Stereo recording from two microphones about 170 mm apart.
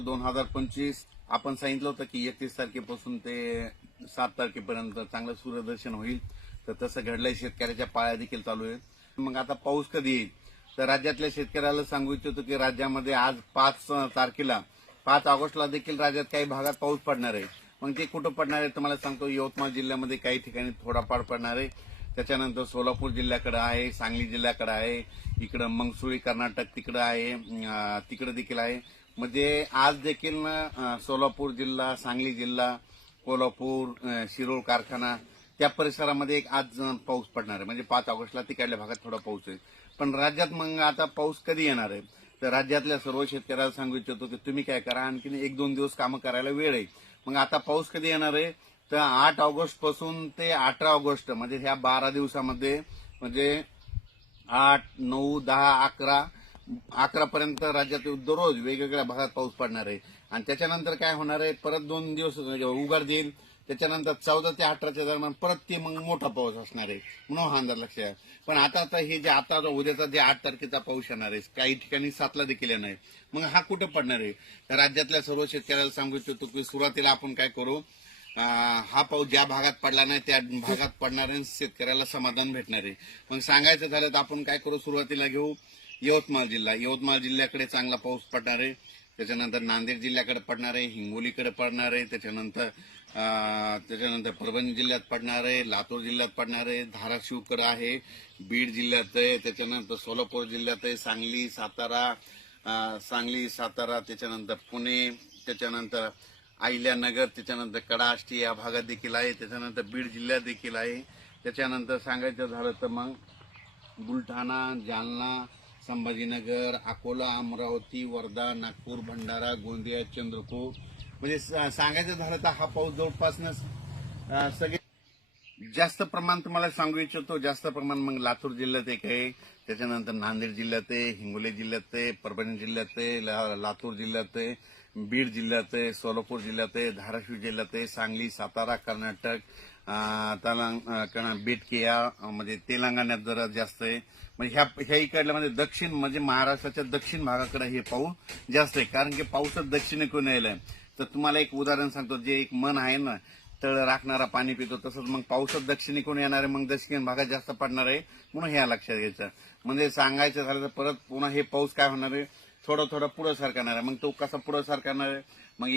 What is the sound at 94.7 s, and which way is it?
A man's voice, 75° left (ahead or behind).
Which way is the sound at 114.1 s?
30° right (ahead or behind).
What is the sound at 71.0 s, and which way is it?
A man's voice, 65° left (ahead or behind).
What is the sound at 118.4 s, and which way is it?
Speech, 35° right (ahead or behind).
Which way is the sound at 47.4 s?
15° left (ahead or behind).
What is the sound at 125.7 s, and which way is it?
A man's voice, 20° left (ahead or behind).